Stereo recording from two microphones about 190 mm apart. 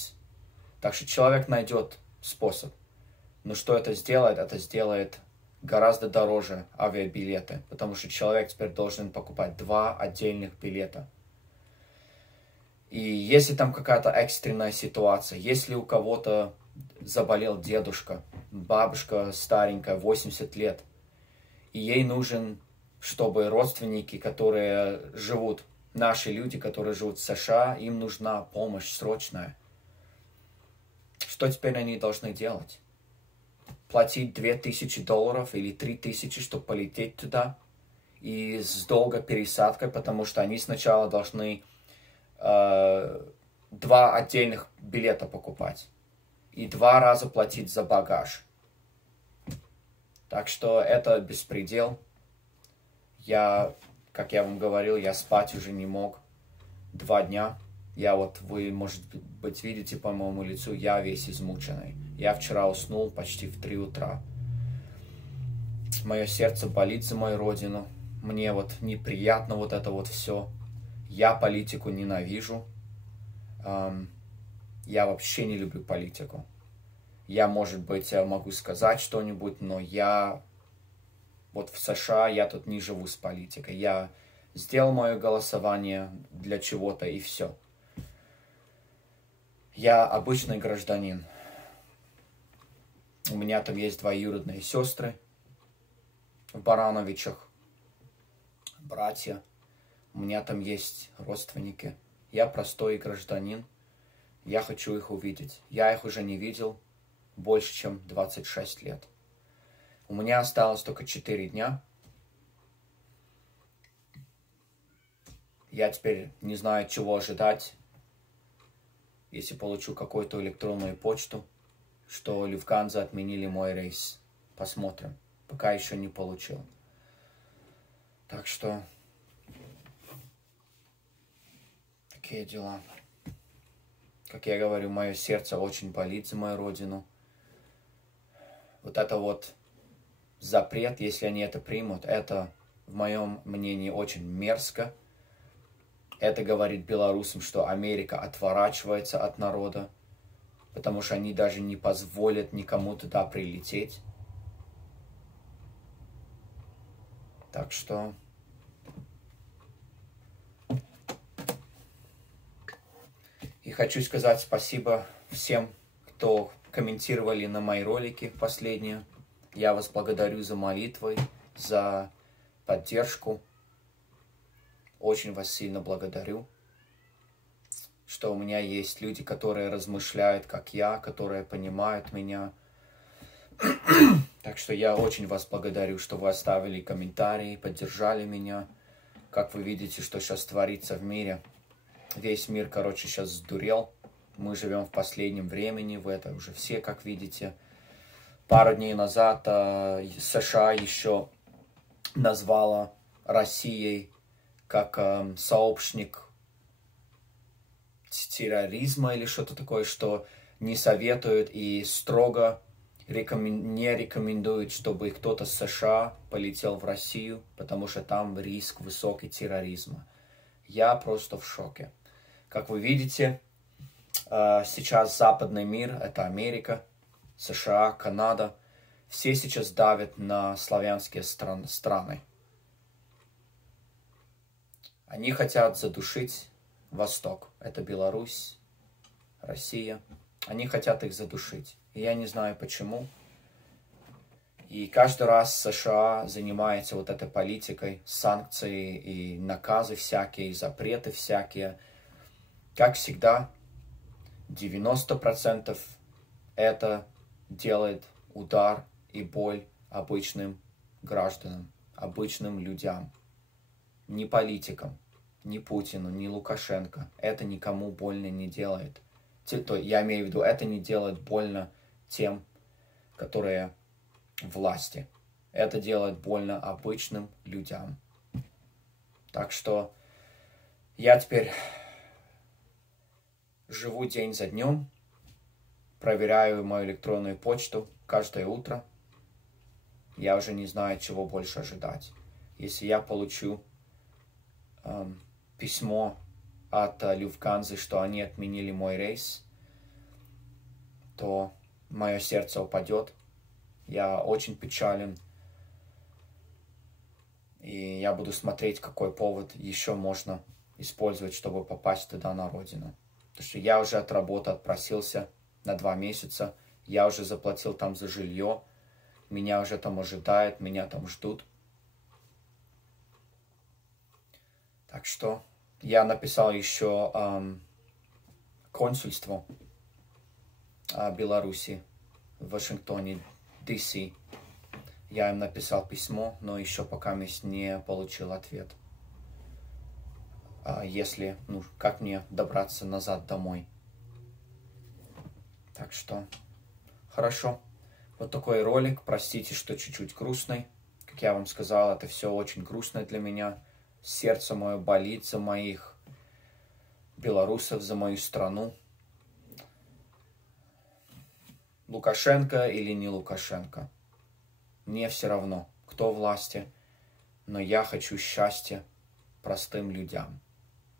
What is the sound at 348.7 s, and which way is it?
Speech, 15° left (ahead or behind).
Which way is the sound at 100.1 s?
15° left (ahead or behind).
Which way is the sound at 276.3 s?
20° left (ahead or behind).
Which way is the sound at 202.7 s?
15° left (ahead or behind).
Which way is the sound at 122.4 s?
15° left (ahead or behind).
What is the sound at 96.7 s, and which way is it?
Speech, 15° left (ahead or behind).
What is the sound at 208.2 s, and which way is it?
Speech, 15° left (ahead or behind).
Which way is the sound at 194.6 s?
20° left (ahead or behind).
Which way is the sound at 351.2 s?
15° left (ahead or behind).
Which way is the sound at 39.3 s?
15° left (ahead or behind).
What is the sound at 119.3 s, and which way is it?
Speech, 15° left (ahead or behind).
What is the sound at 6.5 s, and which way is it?
Speech, 15° left (ahead or behind).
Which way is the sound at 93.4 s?
15° left (ahead or behind).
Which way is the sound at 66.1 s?
15° left (ahead or behind).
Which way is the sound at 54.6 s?
15° left (ahead or behind).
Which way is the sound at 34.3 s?
10° left (ahead or behind).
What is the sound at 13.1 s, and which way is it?
Speech, 15° left (ahead or behind).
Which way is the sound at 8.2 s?
20° left (ahead or behind).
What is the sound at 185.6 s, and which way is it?
Speech, 15° left (ahead or behind).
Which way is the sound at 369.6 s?
15° left (ahead or behind).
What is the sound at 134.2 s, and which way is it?
Speech, 15° left (ahead or behind).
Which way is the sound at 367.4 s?
15° left (ahead or behind).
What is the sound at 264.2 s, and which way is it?
Speech, 15° left (ahead or behind).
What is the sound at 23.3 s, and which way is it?
Speech, 20° left (ahead or behind).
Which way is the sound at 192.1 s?
20° left (ahead or behind).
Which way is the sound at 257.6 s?
20° left (ahead or behind).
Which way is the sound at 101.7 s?
15° left (ahead or behind).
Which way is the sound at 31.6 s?
15° left (ahead or behind).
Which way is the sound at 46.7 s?
20° left (ahead or behind).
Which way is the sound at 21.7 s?
15° left (ahead or behind).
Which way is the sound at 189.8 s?
15° left (ahead or behind).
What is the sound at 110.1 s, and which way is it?
Speech, 15° left (ahead or behind).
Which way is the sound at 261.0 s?
15° left (ahead or behind).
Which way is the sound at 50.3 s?
15° left (ahead or behind).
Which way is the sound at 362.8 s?
15° left (ahead or behind).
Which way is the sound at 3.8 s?
15° left (ahead or behind).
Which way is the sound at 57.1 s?
15° left (ahead or behind).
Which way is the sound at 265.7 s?
15° left (ahead or behind).